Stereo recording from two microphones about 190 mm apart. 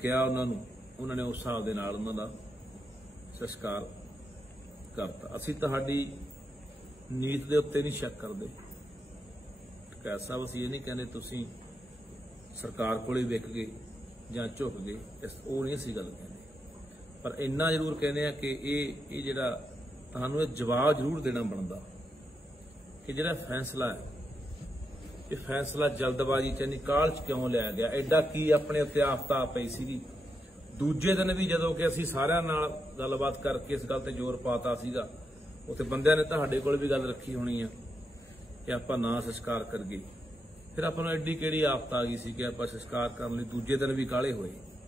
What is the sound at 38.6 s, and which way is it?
A man's voice, 5° right (ahead or behind).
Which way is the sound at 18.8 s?
60° left (ahead or behind).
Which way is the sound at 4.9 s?
10° right (ahead or behind).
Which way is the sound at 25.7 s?
10° right (ahead or behind).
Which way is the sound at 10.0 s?
10° right (ahead or behind).